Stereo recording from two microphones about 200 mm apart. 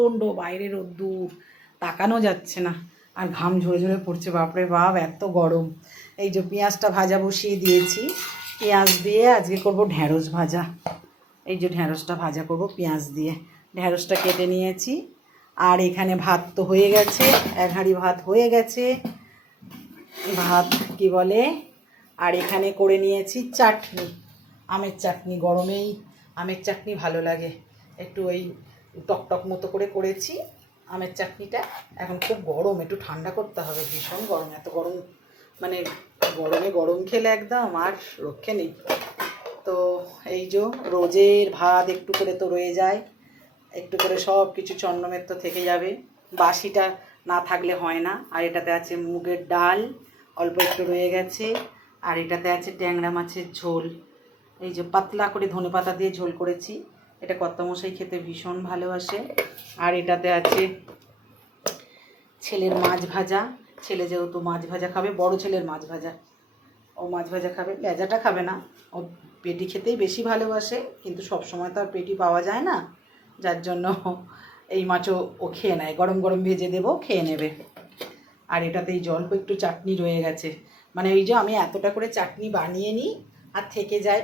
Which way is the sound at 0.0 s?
Centre (ahead or behind).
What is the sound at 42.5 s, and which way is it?
Speech, 10° right (ahead or behind).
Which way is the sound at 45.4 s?
10° right (ahead or behind).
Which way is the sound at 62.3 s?
10° right (ahead or behind).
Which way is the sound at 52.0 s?
10° right (ahead or behind).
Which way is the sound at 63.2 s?
5° right (ahead or behind).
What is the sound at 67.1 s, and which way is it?
Speech, 10° right (ahead or behind).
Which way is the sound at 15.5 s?
5° right (ahead or behind).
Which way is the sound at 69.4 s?
Centre (ahead or behind).